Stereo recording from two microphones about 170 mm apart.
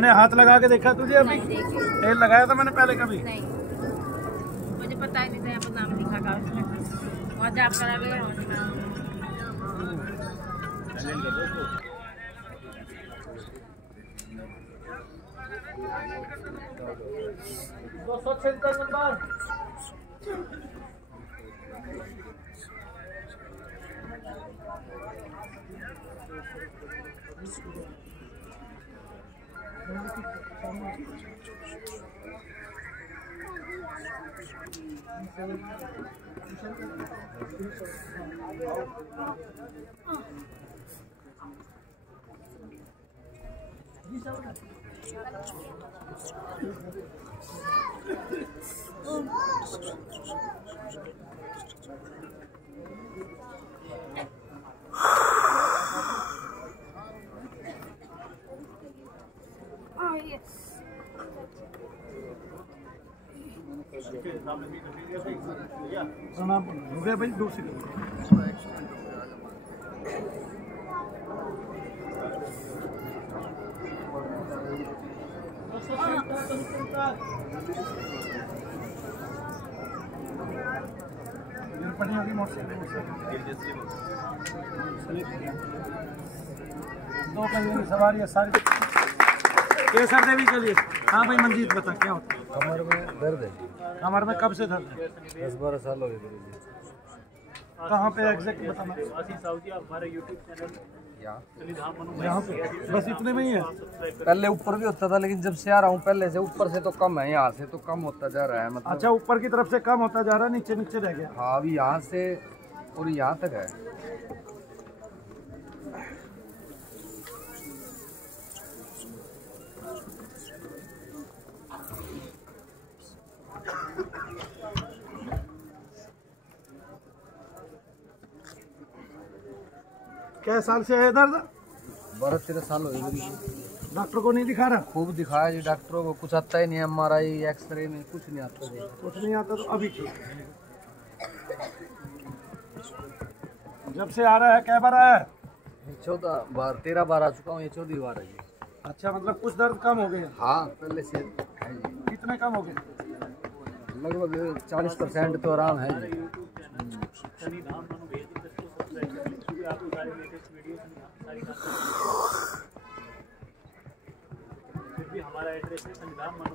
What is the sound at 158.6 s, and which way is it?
Chop, 5° left (ahead or behind).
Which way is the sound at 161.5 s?
25° right (ahead or behind).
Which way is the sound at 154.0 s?
5° right (ahead or behind).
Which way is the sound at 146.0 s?
5° left (ahead or behind).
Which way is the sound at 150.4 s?
Centre (ahead or behind).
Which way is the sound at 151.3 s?
10° right (ahead or behind).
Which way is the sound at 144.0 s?
15° right (ahead or behind).